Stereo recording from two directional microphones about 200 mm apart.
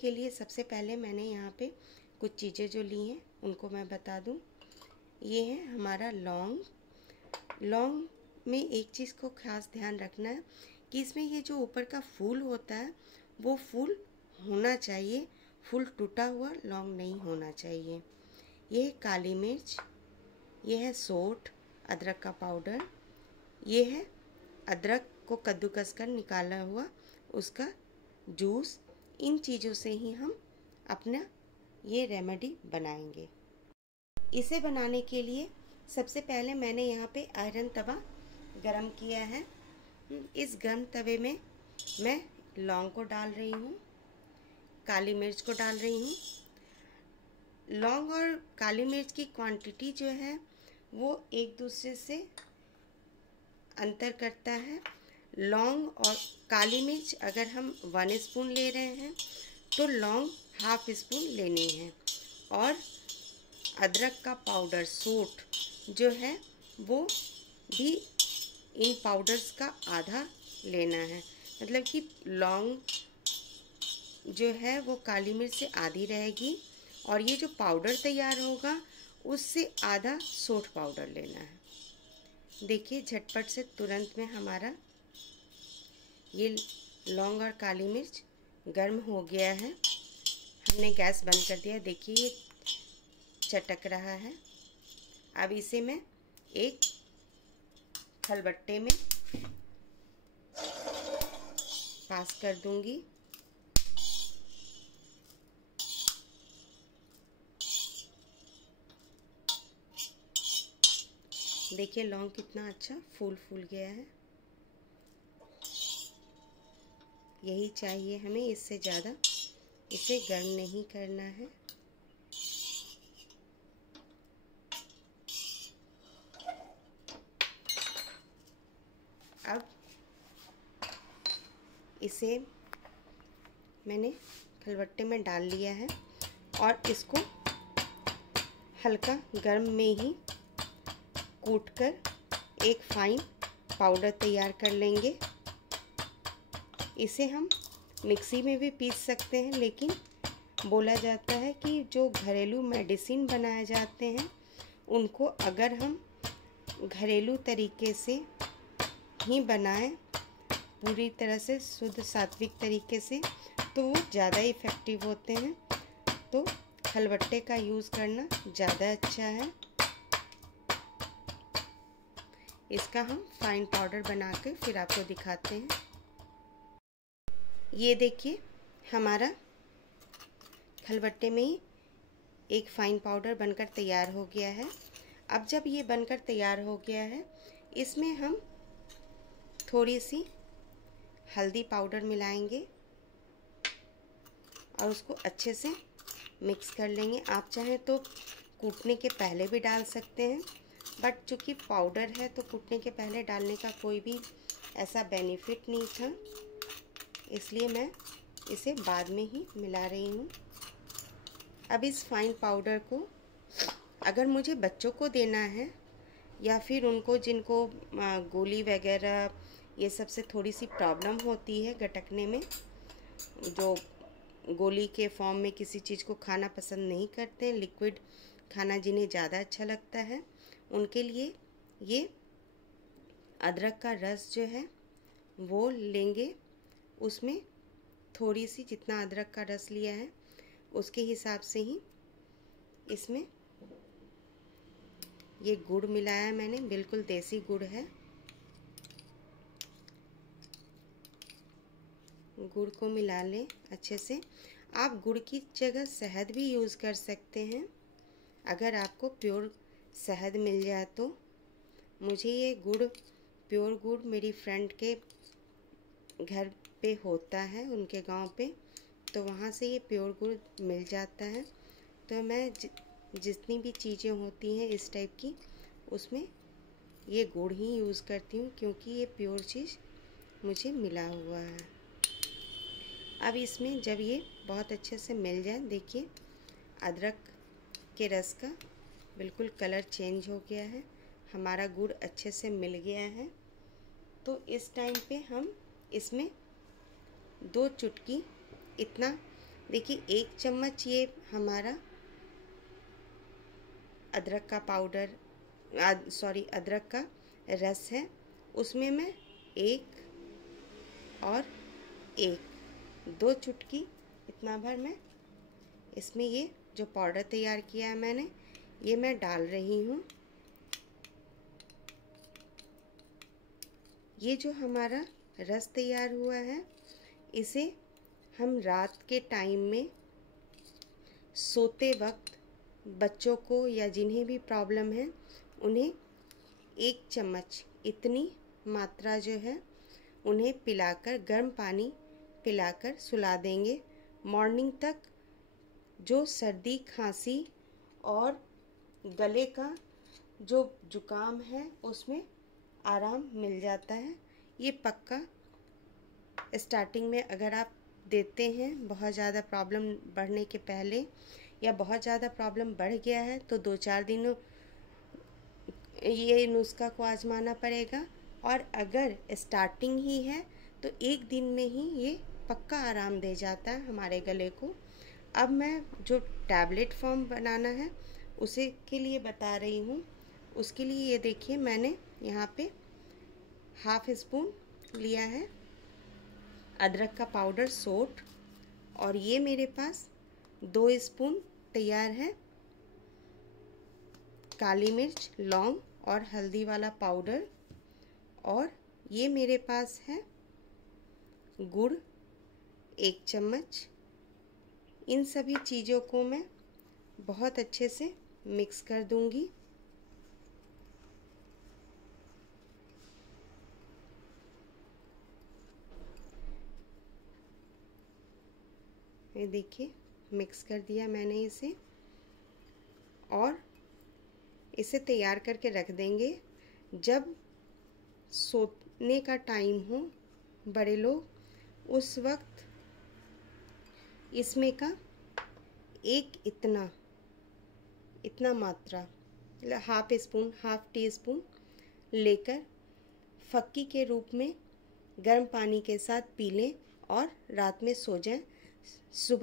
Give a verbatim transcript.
के लिए सबसे पहले मैंने यहाँ पे कुछ चीज़ें जो ली हैं उनको मैं बता दूँ। ये है हमारा लौंग। लौंग में एक चीज़ को खास ध्यान रखना है कि इसमें ये जो ऊपर का फूल होता है वो फूल होना चाहिए, फूल टूटा हुआ लौंग नहीं होना चाहिए। ये है काली मिर्च, ये है सौंठ अदरक का पाउडर, ये है अदरक को कद्दूकस कर निकाला हुआ उसका जूस। इन चीज़ों से ही हम अपना ये रेमेडी बनाएंगे। इसे बनाने के लिए सबसे पहले मैंने यहाँ पे आयरन तवा गरम किया है। इस गर्म तवे में मैं लौंग को डाल रही हूँ, काली मिर्च को डाल रही हूँ। लौंग और काली मिर्च की क्वांटिटी जो है वो एक दूसरे से अंतर करता है। लौंग और काली मिर्च अगर हम वन स्पून ले रहे हैं तो लौंग हाफ स्पून लेनी है, और अदरक का पाउडर सौंठ जो है वो भी इन पाउडर्स का आधा लेना है। मतलब कि लौंग जो है वो काली मिर्च से आधी रहेगी और ये जो पाउडर तैयार होगा उससे आधा सौंठ पाउडर लेना है। देखिए झटपट से तुरंत में हमारा ये लौंग और काली मिर्च गर्म हो गया है। हमने गैस बंद कर दिया। देखिए ये चटक रहा है। अब इसे मैं एक खलबट्टे में पास कर दूंगी। देखिए लौंग कितना अच्छा फूल फूल गया है। यही चाहिए हमें, इससे ज़्यादा इसे गर्म नहीं करना है। अब इसे मैंने खलबट्टे में डाल लिया है और इसको हल्का गर्म में ही कूटकर एक फाइन पाउडर तैयार कर लेंगे। इसे हम मिक्सी में भी पीस सकते हैं, लेकिन बोला जाता है कि जो घरेलू मेडिसिन बनाए जाते हैं उनको अगर हम घरेलू तरीके से ही बनाएं, पूरी तरह से शुद्ध सात्विक तरीके से, तो वो ज़्यादा इफ़ेक्टिव होते हैं। तो खलबट्टे का यूज़ करना ज़्यादा अच्छा है। इसका हम फाइन पाउडर बना के फिर आपको दिखाते हैं। ये देखिए हमारा खलबट्टे में ही एक फाइन पाउडर बनकर तैयार हो गया है। अब जब ये बनकर तैयार हो गया है, इसमें हम थोड़ी सी हल्दी पाउडर मिलाएंगे और उसको अच्छे से मिक्स कर लेंगे। आप चाहें तो कूटने के पहले भी डाल सकते हैं, बट चूँकि पाउडर है तो कूटने के पहले डालने का कोई भी ऐसा बेनिफिट नहीं था, इसलिए मैं इसे बाद में ही मिला रही हूँ। अब इस फाइन पाउडर को अगर मुझे बच्चों को देना है या फिर उनको जिनको गोली वगैरह ये सब से थोड़ी सी प्रॉब्लम होती है गटकने में, जो गोली के फॉर्म में किसी चीज़ को खाना पसंद नहीं करते, लिक्विड खाना जिन्हें ज़्यादा अच्छा लगता है, उनके लिए ये अदरक का रस जो है वो लेंगे, उसमें थोड़ी सी जितना अदरक का रस लिया है उसके हिसाब से ही इसमें ये गुड़ मिलाया है मैंने, बिल्कुल देसी गुड़ है। गुड़ को मिला लें अच्छे से। आप गुड़ की जगह शहद भी यूज़ कर सकते हैं अगर आपको प्योर शहद मिल जाए तो। मुझे ये गुड़ प्योर गुड़ मेरी फ्रेंड के घर पे होता है, उनके गांव पे, तो वहाँ से ये प्योर गुड़ मिल जाता है। तो मैं जि, जितनी भी चीज़ें होती हैं इस टाइप की उसमें ये गुड़ ही यूज़ करती हूँ, क्योंकि ये प्योर चीज़ मुझे मिला हुआ है। अब इसमें जब ये बहुत अच्छे से मिल जाए, देखिए अदरक के रस का बिल्कुल कलर चेंज हो गया है, हमारा गुड़ अच्छे से मिल गया है। तो इस टाइम पे हम इसमें दो चुटकी इतना, देखिए एक चम्मच ये हमारा अदरक का पाउडर, सॉरी अदरक का रस है, उसमें मैं एक और एक दो चुटकी इतना भर मैं इसमें ये जो पाउडर तैयार किया है मैंने, ये मैं डाल रही हूँ। ये जो हमारा रस तैयार हुआ है इसे हम रात के टाइम में सोते वक्त बच्चों को या जिन्हें भी प्रॉब्लम है उन्हें एक चम्मच इतनी मात्रा जो है उन्हें पिलाकर, गर्म पानी पिलाकर सुला देंगे। मॉर्निंग तक जो सर्दी खांसी और गले का जो जुकाम है उसमें आराम मिल जाता है। ये पक्का स्टार्टिंग में अगर आप देते हैं, बहुत ज़्यादा प्रॉब्लम बढ़ने के पहले या बहुत ज़्यादा प्रॉब्लम बढ़ गया है तो दो चार दिनों ये नुस्खा को आजमाना पड़ेगा, और अगर स्टार्टिंग ही है तो एक दिन में ही ये पक्का आराम दे जाता है हमारे गले को। अब मैं जो टैबलेट फॉर्म बनाना है उसे के लिए बता रही हूँ। उसके लिए ये देखिए मैंने यहाँ पे हाफ स्पून लिया है अदरक का पाउडर सोट, और ये मेरे पास दो स्पून तैयार है काली मिर्च, लौंग और हल्दी वाला पाउडर, और ये मेरे पास है गुड़ एक चम्मच। इन सभी चीज़ों को मैं बहुत अच्छे से मिक्स कर दूंगी। ये देखिए मिक्स कर दिया मैंने इसे, और इसे तैयार करके रख देंगे। जब सोने का टाइम हो बड़े लोग, उस वक्त इसमें का एक इतना इतना मात्रा half spoon half tea spoon लेकर फक्की के रूप में गर्म पानी के साथ पी लें और रात में सो जाएं। सुबह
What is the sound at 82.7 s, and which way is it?
Speech, 50° left (ahead or behind).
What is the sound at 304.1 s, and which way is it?
A woman's voice, 50° left (ahead or behind).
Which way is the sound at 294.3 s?
50° left (ahead or behind).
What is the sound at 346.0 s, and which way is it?
Speech, 50° left (ahead or behind).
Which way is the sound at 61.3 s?
60° left (ahead or behind).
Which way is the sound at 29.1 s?
55° left (ahead or behind).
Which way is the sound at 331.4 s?
50° left (ahead or behind).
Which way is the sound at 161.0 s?
45° left (ahead or behind).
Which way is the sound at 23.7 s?
50° left (ahead or behind).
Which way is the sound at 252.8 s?
50° left (ahead or behind).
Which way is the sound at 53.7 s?
55° left (ahead or behind).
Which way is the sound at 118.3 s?
50° left (ahead or behind).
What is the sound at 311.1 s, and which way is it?
Speech, 50° left (ahead or behind).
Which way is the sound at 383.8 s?
55° left (ahead or behind).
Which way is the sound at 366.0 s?
50° left (ahead or behind).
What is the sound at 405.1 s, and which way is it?
A woman's voice, 50° left (ahead or behind).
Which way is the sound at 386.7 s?
50° left (ahead or behind).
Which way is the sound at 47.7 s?
50° left (ahead or behind).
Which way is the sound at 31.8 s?
25° left (ahead or behind).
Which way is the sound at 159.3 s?
50° left (ahead or behind).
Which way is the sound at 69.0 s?
50° left (ahead or behind).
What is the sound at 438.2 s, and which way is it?
A woman's voice, 45° left (ahead or behind).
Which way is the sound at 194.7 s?
55° left (ahead or behind).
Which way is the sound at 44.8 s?
50° left (ahead or behind).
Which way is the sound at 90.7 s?
50° left (ahead or behind).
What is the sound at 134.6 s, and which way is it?
Speech, 50° left (ahead or behind).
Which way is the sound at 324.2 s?
50° left (ahead or behind).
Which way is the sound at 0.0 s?
55° left (ahead or behind).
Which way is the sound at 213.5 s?
50° left (ahead or behind).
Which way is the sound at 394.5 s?
55° left (ahead or behind).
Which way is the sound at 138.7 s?
50° left (ahead or behind).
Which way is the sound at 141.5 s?
50° left (ahead or behind).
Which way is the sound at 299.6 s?
50° left (ahead or behind).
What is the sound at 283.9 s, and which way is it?
A woman's voice, 50° left (ahead or behind).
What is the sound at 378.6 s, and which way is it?
Speech, 50° left (ahead or behind).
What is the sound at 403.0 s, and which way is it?
A woman's voice, 50° left (ahead or behind).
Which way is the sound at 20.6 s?
45° left (ahead or behind).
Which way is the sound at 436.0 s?
50° left (ahead or behind).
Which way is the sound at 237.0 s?
50° left (ahead or behind).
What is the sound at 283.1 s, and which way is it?
Speech, 55° left (ahead or behind).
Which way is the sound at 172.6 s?
50° left (ahead or behind).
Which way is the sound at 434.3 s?
55° left (ahead or behind).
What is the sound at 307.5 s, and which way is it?
A woman's voice, 50° left (ahead or behind).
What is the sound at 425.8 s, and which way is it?
A woman's voice, 55° left (ahead or behind).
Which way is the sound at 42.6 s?
50° left (ahead or behind).